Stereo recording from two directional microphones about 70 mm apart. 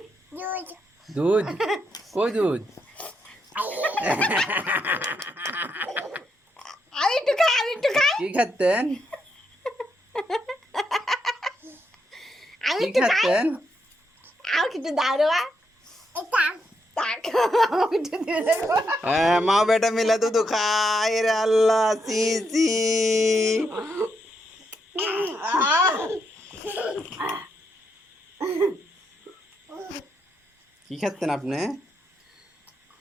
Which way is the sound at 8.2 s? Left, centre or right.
Centre.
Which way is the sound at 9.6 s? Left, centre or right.
Centre.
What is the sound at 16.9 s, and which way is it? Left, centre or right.
Speech, centre.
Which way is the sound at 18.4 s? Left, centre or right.
Right.